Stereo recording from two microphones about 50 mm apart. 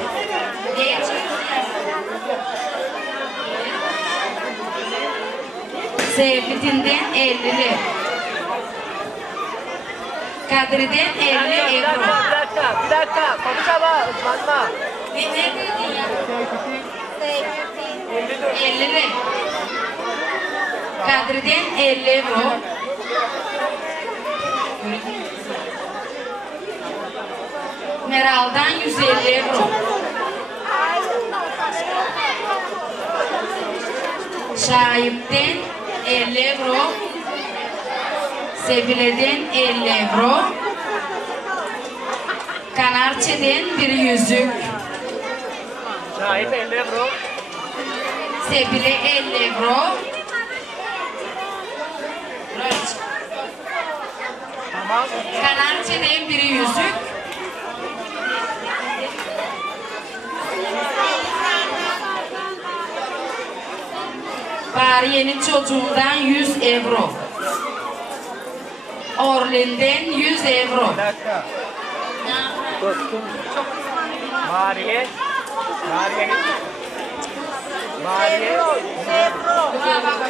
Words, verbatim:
Sevgitinden elli. Kadri'den elli euro. Bir dakika, bir dakika. Konuşama, uzmanma. Ne dedin ya? elli. Kadri'den elli euro. Meral'dan yüz elli euro. Şahip'ten elli euro. Sevile'den elli euro. Kanarçe'den bir yüzük. Şahip elli euro. Sevile elli euro. Tamam. Kanarçe'den bir yüzük. Bariye'nin çocuğundan yüz euro. Orlin'den yüz euro. Dostum. Bariye. Bariye'nin. Bariye. Euro.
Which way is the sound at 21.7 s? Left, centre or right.
Centre.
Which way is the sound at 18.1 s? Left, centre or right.
Centre.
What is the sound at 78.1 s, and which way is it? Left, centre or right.
Speech, centre.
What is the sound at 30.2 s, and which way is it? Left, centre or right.
Chatter, centre.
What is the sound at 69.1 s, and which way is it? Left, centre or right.
Speech, centre.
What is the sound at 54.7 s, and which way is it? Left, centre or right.
A woman's voice, centre.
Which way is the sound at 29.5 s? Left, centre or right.
Centre.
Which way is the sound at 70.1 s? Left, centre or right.
Centre.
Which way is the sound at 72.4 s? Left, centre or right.
Centre.